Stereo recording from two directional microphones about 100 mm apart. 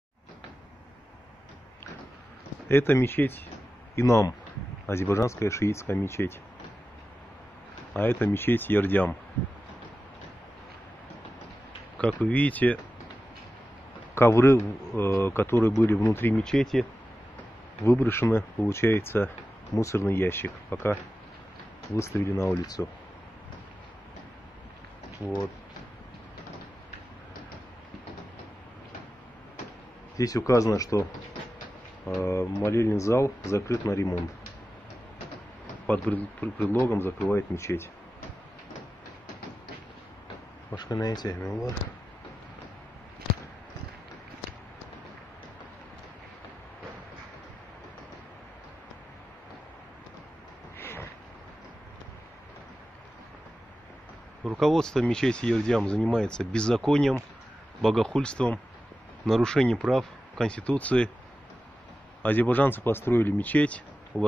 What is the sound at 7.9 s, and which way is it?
Speech, 20° left (ahead or behind).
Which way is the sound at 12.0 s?
10° left (ahead or behind).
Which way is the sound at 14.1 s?
25° left (ahead or behind).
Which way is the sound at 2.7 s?
25° left (ahead or behind).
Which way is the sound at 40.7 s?
40° left (ahead or behind).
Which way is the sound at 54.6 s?
5° left (ahead or behind).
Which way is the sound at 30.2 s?
35° left (ahead or behind).